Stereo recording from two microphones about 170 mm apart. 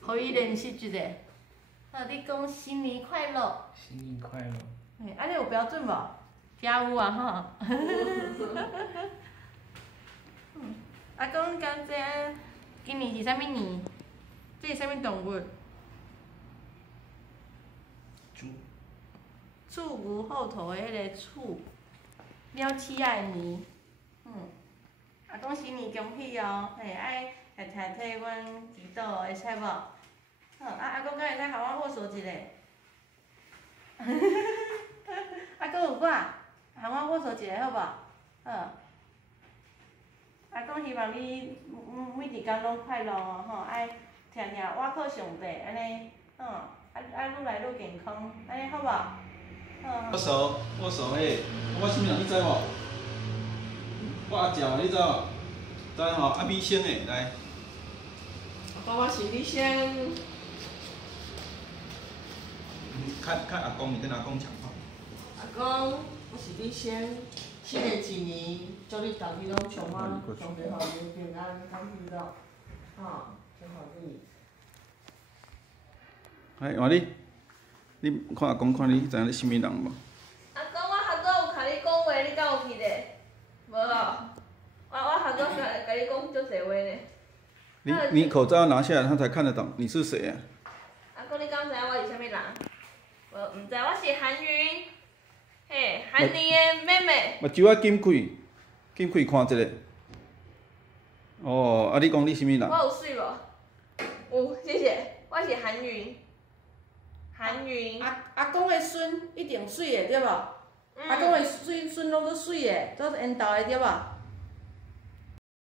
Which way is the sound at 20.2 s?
15° left (ahead or behind).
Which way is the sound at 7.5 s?
15° left (ahead or behind).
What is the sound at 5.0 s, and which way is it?
A woman's voice, 20° right (ahead or behind).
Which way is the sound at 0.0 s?
30° left (ahead or behind).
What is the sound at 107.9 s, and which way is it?
A woman's voice, 40° right (ahead or behind).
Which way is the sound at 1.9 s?
15° right (ahead or behind).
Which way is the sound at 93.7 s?
10° left (ahead or behind).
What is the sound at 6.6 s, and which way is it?
A woman's voice, 5° right (ahead or behind).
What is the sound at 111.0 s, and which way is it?
Speech, 25° right (ahead or behind).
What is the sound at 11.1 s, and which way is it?
A woman's voice, 10° left (ahead or behind).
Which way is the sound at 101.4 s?
Centre (ahead or behind).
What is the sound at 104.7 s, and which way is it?
A woman's voice, centre (ahead or behind).